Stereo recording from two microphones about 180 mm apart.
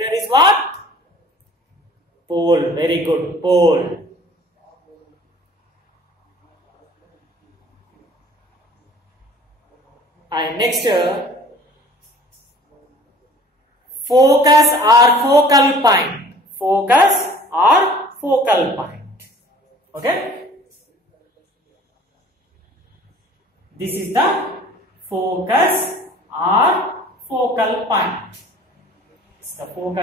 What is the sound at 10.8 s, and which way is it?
A woman's voice, 25° right (ahead or behind).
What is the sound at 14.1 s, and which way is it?
A woman's voice, 20° right (ahead or behind).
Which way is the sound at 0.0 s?
20° right (ahead or behind).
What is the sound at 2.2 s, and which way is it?
A woman's voice, 20° right (ahead or behind).